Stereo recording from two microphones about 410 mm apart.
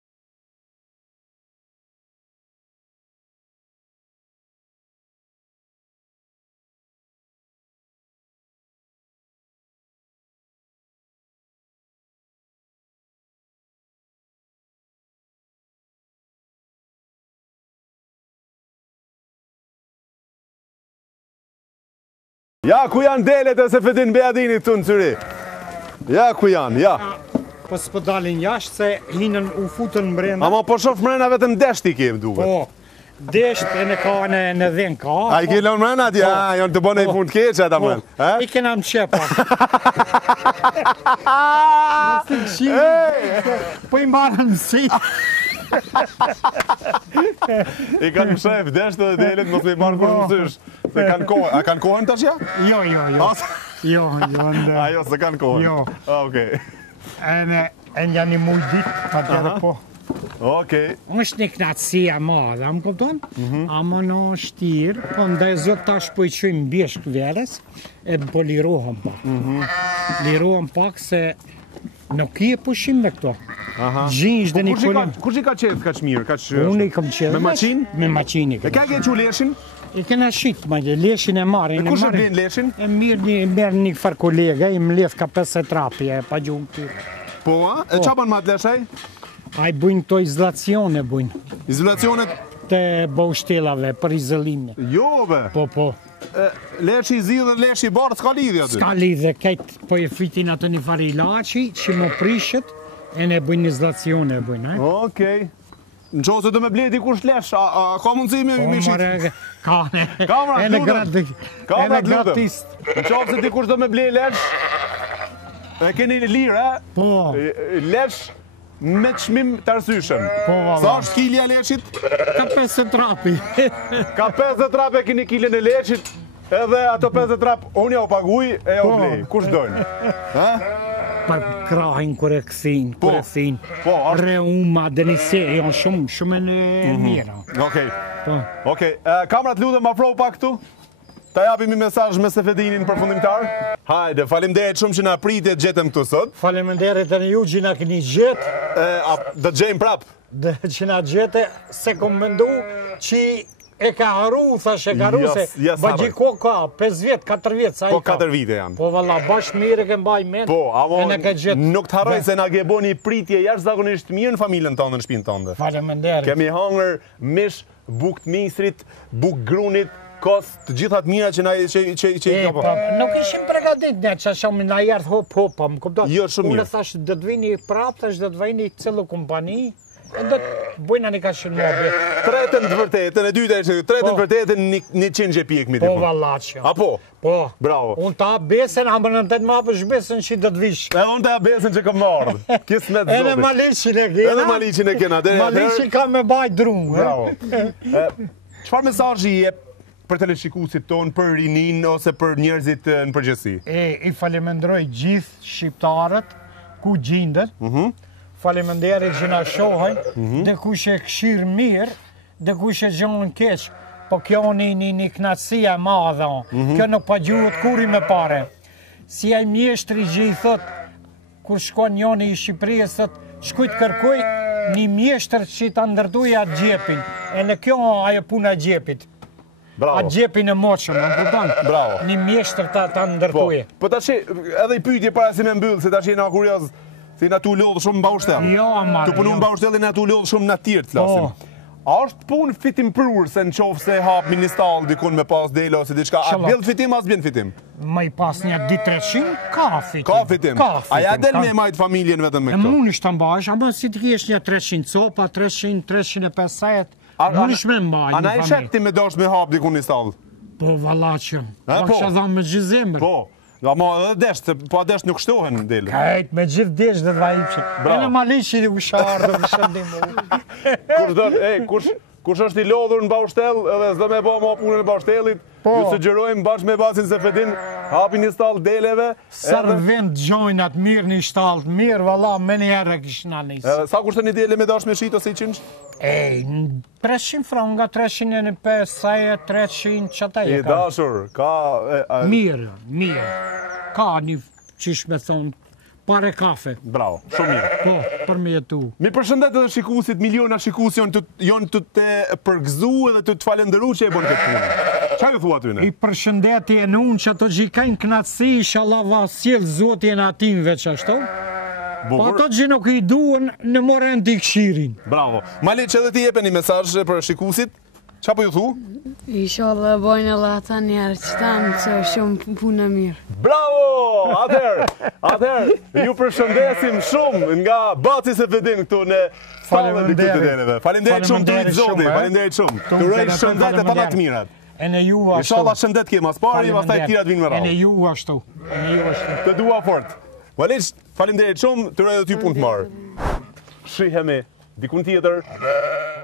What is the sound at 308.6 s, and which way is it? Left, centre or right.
A man's voice, right.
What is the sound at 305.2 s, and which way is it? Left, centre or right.
Speech, left.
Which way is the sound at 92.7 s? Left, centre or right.
Centre.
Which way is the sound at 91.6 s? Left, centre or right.
Left.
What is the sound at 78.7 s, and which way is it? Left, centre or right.
Speech, left.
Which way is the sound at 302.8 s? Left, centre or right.
Left.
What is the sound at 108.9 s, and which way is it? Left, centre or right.
Speech, right.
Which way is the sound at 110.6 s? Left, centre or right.
Right.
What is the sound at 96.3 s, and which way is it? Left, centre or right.
Speech, left.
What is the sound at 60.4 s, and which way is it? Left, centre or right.
Speech, left.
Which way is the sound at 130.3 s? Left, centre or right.
Left.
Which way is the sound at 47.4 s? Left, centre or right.
Left.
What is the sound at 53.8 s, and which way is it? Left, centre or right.
Speech, right.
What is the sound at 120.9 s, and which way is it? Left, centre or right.
Speech, left.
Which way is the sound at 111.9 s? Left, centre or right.
Right.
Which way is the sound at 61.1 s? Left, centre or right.
Right.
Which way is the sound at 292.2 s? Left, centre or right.
Right.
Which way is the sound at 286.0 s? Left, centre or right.
Right.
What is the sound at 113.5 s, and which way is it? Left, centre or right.
Speech, left.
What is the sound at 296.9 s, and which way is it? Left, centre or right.
A man's voice, left.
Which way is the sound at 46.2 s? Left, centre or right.
Left.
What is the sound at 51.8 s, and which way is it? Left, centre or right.
Speech, left.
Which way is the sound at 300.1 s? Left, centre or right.
Left.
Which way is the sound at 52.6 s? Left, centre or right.
Right.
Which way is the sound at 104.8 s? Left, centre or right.
Left.